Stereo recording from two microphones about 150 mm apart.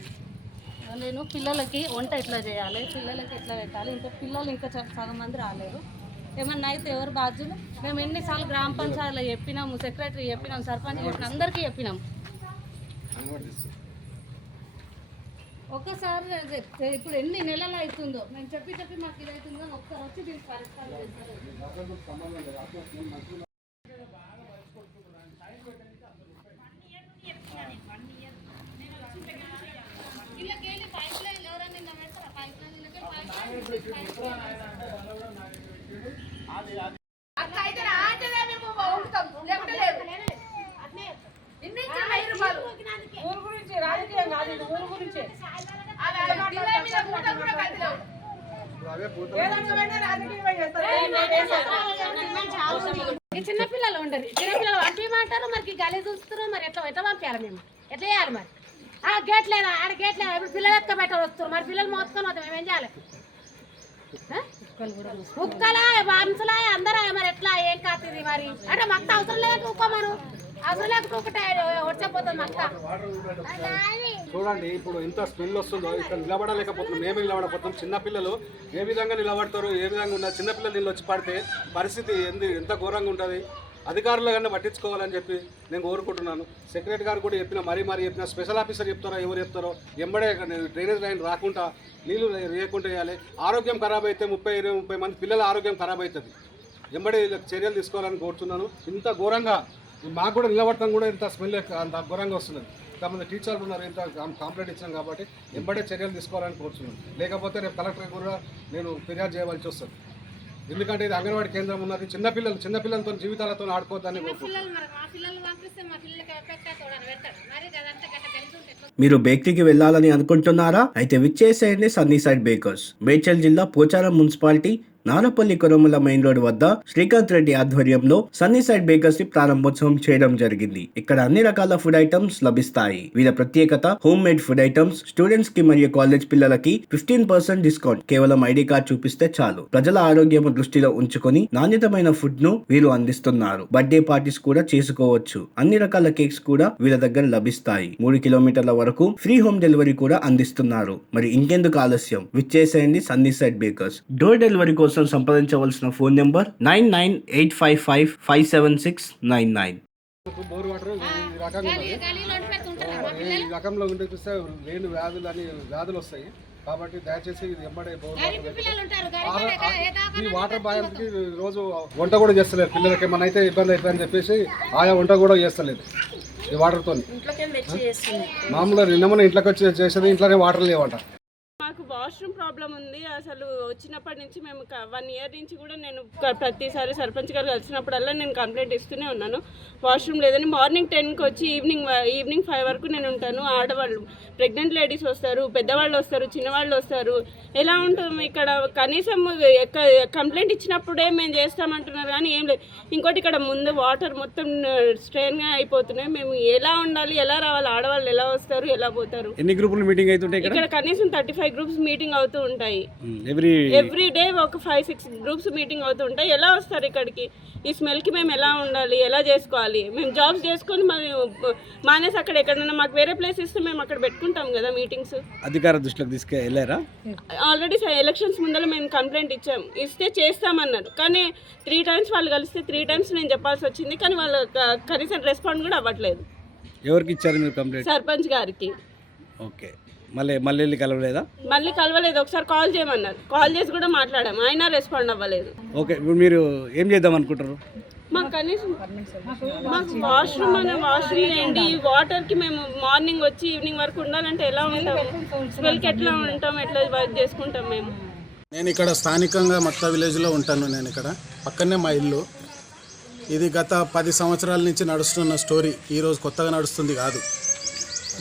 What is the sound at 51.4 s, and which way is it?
A woman's voice, centre (ahead or behind).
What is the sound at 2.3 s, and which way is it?
A woman's voice, 15° left (ahead or behind).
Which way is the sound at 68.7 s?
10° left (ahead or behind).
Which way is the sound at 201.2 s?
Centre (ahead or behind).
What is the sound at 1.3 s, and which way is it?
Speech, 5° right (ahead or behind).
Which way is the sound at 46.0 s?
5° right (ahead or behind).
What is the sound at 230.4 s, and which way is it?
A woman's voice, centre (ahead or behind).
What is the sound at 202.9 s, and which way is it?
A woman's voice, centre (ahead or behind).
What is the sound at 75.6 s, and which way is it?
A man's voice, 10° left (ahead or behind).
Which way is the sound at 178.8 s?
Centre (ahead or behind).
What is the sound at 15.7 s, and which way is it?
Speech, 55° right (ahead or behind).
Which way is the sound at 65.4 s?
5° left (ahead or behind).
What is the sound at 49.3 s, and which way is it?
A woman's voice, 25° right (ahead or behind).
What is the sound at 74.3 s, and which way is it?
A man's voice, 5° left (ahead or behind).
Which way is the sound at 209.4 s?
5° right (ahead or behind).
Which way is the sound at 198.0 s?
5° left (ahead or behind).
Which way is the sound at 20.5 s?
65° right (ahead or behind).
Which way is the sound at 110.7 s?
Centre (ahead or behind).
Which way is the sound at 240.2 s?
Centre (ahead or behind).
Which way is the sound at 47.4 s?
10° right (ahead or behind).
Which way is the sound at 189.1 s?
5° left (ahead or behind).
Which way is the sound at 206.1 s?
5° left (ahead or behind).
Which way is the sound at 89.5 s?
Centre (ahead or behind).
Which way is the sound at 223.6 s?
Centre (ahead or behind).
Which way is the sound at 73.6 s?
25° left (ahead or behind).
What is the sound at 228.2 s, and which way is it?
A woman's voice, centre (ahead or behind).